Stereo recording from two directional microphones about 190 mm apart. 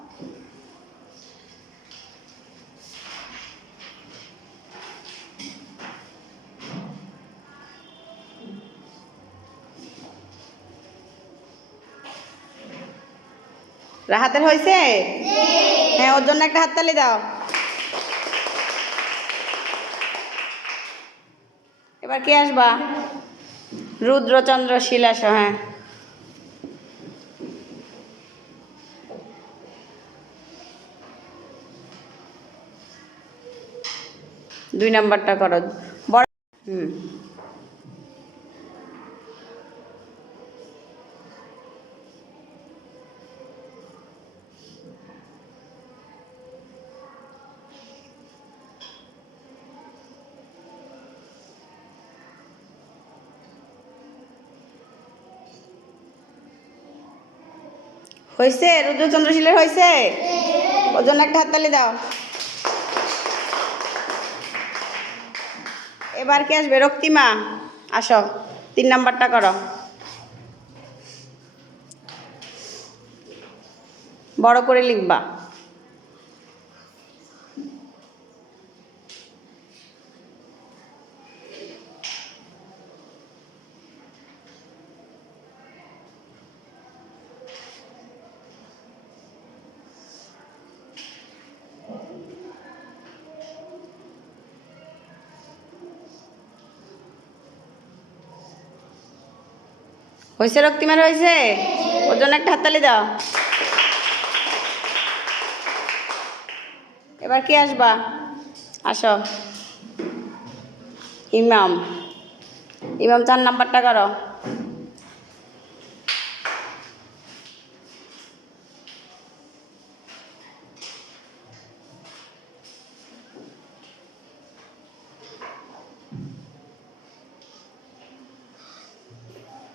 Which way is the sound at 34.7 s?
5° left (ahead or behind).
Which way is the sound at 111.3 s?
10° left (ahead or behind).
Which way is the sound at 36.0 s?
15° left (ahead or behind).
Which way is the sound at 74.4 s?
10° left (ahead or behind).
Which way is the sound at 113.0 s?
15° left (ahead or behind).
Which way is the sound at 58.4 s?
15° left (ahead or behind).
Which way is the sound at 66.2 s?
15° left (ahead or behind).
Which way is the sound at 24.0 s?
10° left (ahead or behind).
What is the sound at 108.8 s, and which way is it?
A woman's voice, 5° left (ahead or behind).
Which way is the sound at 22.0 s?
15° left (ahead or behind).